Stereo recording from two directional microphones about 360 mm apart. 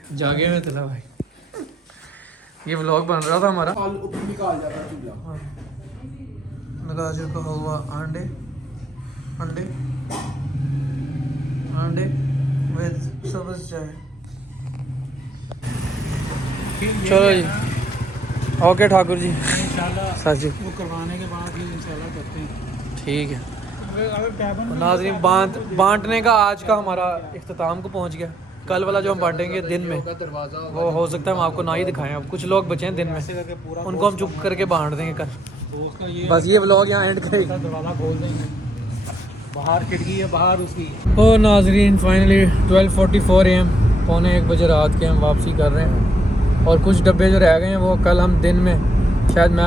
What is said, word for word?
जागे में तला भाई। ये व्लॉग बन रहा था हमारा। निकाल जाता चूल्हा। नगाजर का हलवा, अंडे अंडे अंडे विद सब्ज चाय। चलो जी ओके ठाकुर जी इंशाल्लाह वो करवाने के बाद फिर इंशाल्लाह करते हैं। ठीक है नाज़रीन, बांट बांटने का आज का हमारा इख्तिताम को पहुंच गया। कल वाला जो हम बांटेंगे दिन में वो हो सकता है हम आपको ना ही दिखाएं। अब कुछ लोग बचे हैं दिन में, उनको हम चुप करके बांट देंगे कल। बस ये व्लॉग यहाँ एंड करेगा। दरवाज़ा खोल देंगे, बाहर खिड़की है बाहर उसकी। ओ नाज़रीन finally twelve forty four A M पौने एक बजे रात के हम वापसी कर रहे हैं। और कुछ डब्बे जो रह गए हैं वो कल हम दिन में शायद मैं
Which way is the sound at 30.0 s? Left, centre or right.
Centre.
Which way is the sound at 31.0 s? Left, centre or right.
Centre.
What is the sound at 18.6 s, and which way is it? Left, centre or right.
Speech, centre.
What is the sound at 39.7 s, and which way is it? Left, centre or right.
Speech, left.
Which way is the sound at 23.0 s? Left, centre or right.
Centre.